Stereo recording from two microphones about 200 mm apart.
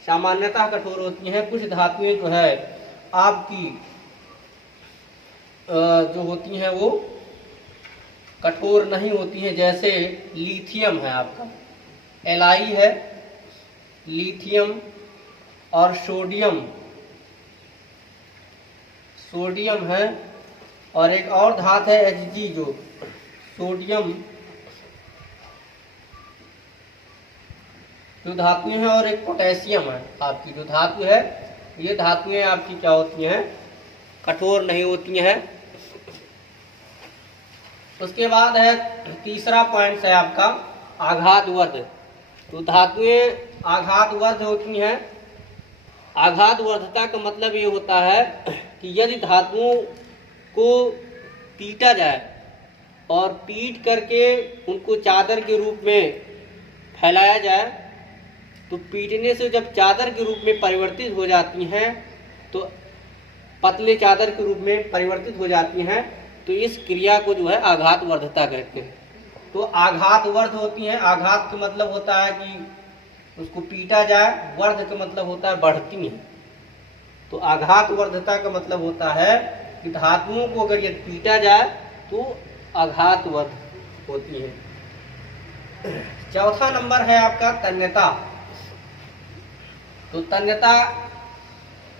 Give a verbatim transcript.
सामान्यतः कठोर होती हैं। कुछ धातुएं जो है आपकी जो होती हैं वो कठोर नहीं होती हैं, जैसे लिथियम है आपका, एल आई है, लिथियम और सोडियम सोडियम है, और एक और धात है एच जी, जो सोडियम जो धातुएं हैं, और एक पोटेशियम है आपकी जो धातु है। ये धातुएं आपकी क्या होती हैं, कठोर नहीं होती हैं। उसके बाद है तीसरा पॉइंट है आपका आघातवर्ध। तो धातुएं आघातवर्ध होती हैं। आघातवर्धता का मतलब ये होता है कि यदि धातुओं को पीटा जाए और पीट करके उनको चादर के रूप में फैलाया जाए, तो पीटने से जब चादर के रूप में परिवर्तित हो जाती हैं, तो पतले चादर के रूप में परिवर्तित हो जाती हैं, तो इस क्रिया को जो है आघातवर्धता कहते हैं। तो आघातवर्ध होती हैं। आघात का मतलब होता है कि उसको पीटा जाए, वर्ध का मतलब होता है बढ़ती हैं। तो आघातवर्धता का मतलब होता है कि धातुओं को अगर ये पीटा जाए तो आघातवर्ध होती है। चौथा नंबर है आपका तन्यता। तो तन्यता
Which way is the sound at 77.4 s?
20° left (ahead or behind).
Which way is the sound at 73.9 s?
20° left (ahead or behind).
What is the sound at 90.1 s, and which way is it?
A man's voice, 25° left (ahead or behind).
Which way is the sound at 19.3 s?
20° left (ahead or behind).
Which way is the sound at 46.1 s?
30° left (ahead or behind).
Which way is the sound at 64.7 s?
15° left (ahead or behind).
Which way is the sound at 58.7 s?
30° left (ahead or behind).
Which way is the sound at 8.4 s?
25° left (ahead or behind).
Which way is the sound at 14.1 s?
20° left (ahead or behind).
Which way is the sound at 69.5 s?
20° left (ahead or behind).